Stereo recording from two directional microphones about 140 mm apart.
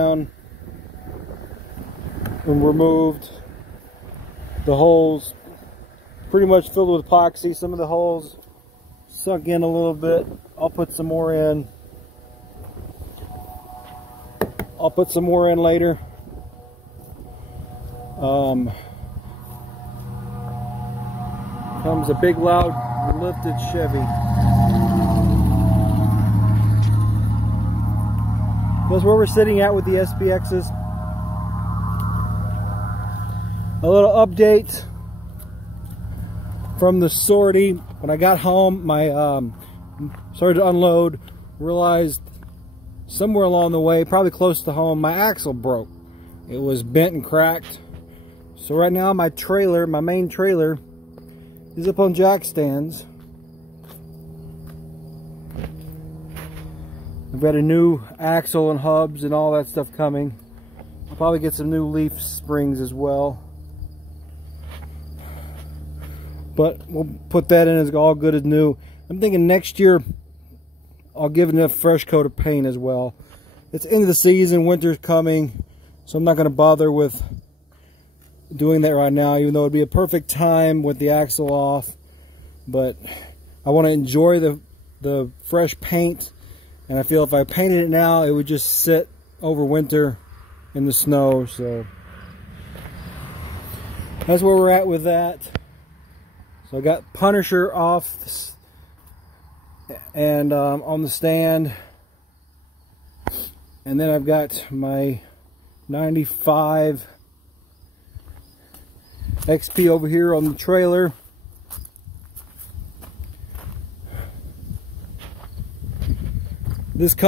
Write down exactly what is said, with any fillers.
and removed the holes, pretty much filled with epoxy. Some of the holes sunk in a little bit. I'll put some more in. I'll put some more in later. Um, comes a big loud lifted Chevy. That's where we're sitting at with the S P Xs. A little update from the sortie. When I got home, my um, started to unload, realized somewhere along the way, probably close to home, my axle broke. It was bent and cracked. So right now my trailer, my main trailer, is up on jack stands. I've got a new axle and hubs and all that stuff coming. I'll probably get some new leaf springs as well. But we'll put that in as all good as new. I'm thinking next year I'll give it a fresh coat of paint as well. It's end of the season, winter's coming, so I'm not going to bother with doing that right now, even though it'd be a perfect time with the axle off. But I want to enjoy the the fresh paint, and I feel if I painted it now, it would just sit over winter in the snow. So that's where we're at with that. So I got Punisher off this, and um, on the stand, and then I've got my ninety-five X P over here on the trailer. This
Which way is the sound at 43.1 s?
40° left (ahead or behind).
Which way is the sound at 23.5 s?
15° left (ahead or behind).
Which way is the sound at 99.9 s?
20° left (ahead or behind).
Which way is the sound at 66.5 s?
35° left (ahead or behind).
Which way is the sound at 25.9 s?
50° left (ahead or behind).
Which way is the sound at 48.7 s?
35° left (ahead or behind).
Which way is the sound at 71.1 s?
35° left (ahead or behind).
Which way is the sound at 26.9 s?
45° left (ahead or behind).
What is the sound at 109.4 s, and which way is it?
Speech, 25° left (ahead or behind).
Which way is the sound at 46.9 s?
40° left (ahead or behind).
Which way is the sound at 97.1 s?
20° left (ahead or behind).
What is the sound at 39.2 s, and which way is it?
A man's voice, 30° left (ahead or behind).